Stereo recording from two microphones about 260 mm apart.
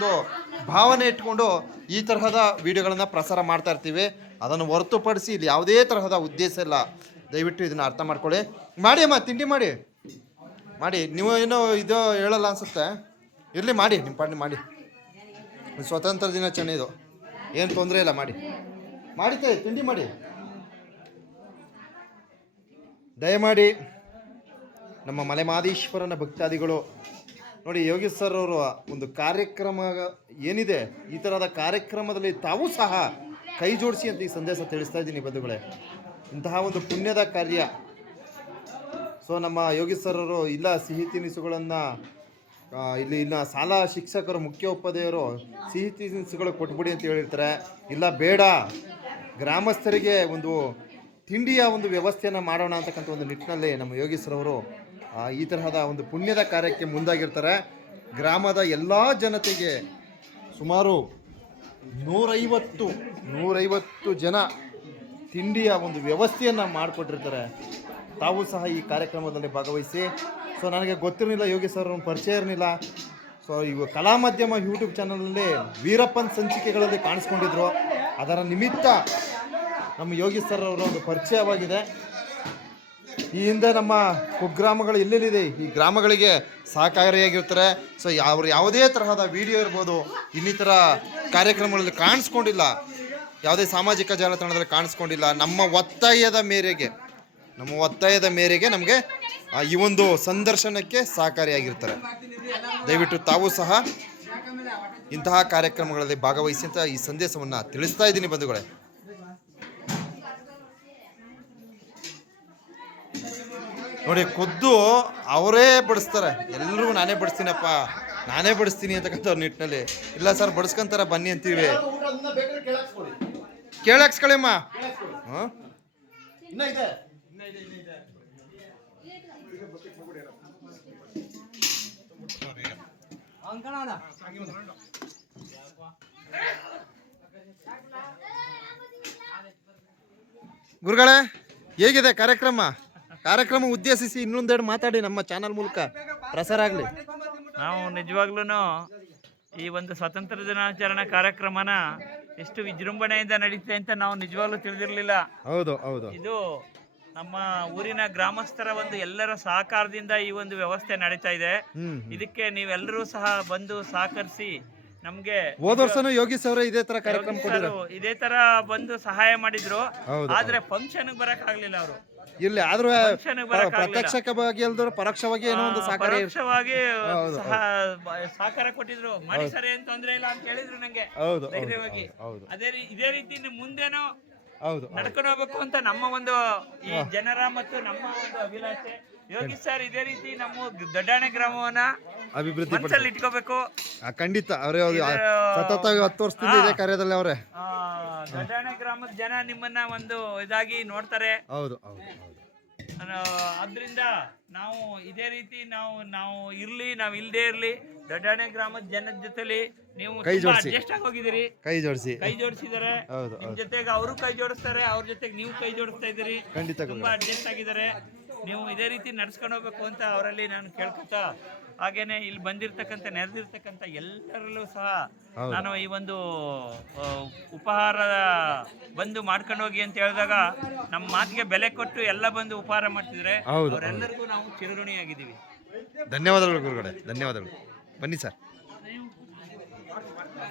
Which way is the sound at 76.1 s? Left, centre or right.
Left.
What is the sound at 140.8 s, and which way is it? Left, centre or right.
A man's voice, centre.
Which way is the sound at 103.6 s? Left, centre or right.
Left.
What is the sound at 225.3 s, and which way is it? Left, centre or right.
Speech, centre.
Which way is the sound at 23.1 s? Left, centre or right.
Centre.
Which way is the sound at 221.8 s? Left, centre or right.
Centre.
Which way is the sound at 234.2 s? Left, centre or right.
Right.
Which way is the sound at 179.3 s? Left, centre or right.
Left.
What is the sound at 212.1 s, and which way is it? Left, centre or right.
Speech, left.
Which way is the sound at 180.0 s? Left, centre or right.
Centre.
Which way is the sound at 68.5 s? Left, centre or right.
Centre.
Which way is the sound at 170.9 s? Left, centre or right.
Left.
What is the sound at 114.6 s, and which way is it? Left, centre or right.
Speech, centre.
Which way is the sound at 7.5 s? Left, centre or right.
Left.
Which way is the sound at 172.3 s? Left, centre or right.
Centre.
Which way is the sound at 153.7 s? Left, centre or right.
Centre.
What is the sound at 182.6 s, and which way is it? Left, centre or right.
A man's voice, left.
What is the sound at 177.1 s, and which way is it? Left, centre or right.
A man's voice, centre.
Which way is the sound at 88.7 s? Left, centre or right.
Centre.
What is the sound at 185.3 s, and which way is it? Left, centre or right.
A man's voice, centre.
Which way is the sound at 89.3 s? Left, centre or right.
Left.